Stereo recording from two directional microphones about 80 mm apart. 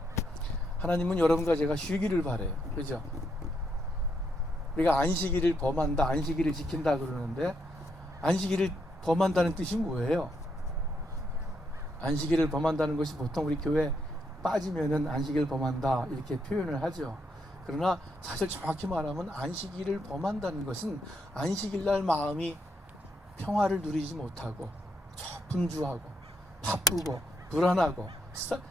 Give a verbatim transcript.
하나님은 여러분과 제가 쉬기를 바래요. 그죠? 우리가 안식일을 범한다, 안식일을 지킨다 그러는데 안식일을 범한다는 뜻이 뭐예요? 안식일을 범한다는 것이 보통 우리 교회 빠지면은 안식일을 범한다 이렇게 표현을 하죠. 그러나 사실 정확히 말하면 안식일을 범한다는 것은 안식일날 마음이 평화를 누리지 못하고 분주하고 바쁘고 불안하고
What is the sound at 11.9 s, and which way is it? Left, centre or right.
Speech, centre.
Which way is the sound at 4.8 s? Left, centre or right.
Left.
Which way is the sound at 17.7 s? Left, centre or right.
Centre.